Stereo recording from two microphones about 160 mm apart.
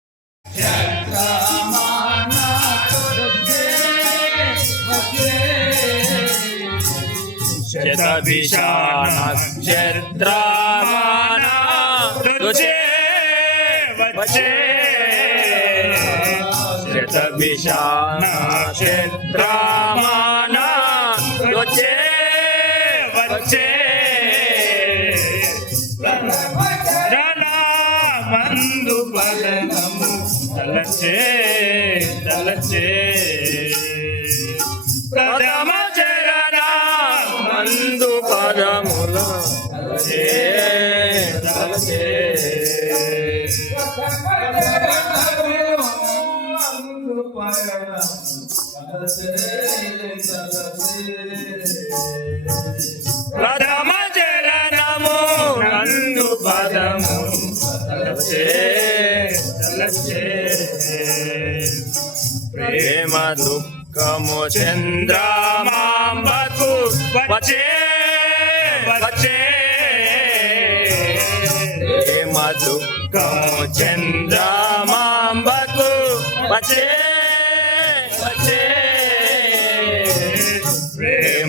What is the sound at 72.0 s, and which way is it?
Music, 20° left (ahead or behind).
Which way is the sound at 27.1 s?
65° left (ahead or behind).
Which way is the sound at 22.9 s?
80° left.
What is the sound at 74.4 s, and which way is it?
Music, 25° left (ahead or behind).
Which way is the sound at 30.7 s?
75° left (ahead or behind).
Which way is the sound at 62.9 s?
25° left (ahead or behind).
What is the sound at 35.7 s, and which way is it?
Music, 20° left (ahead or behind).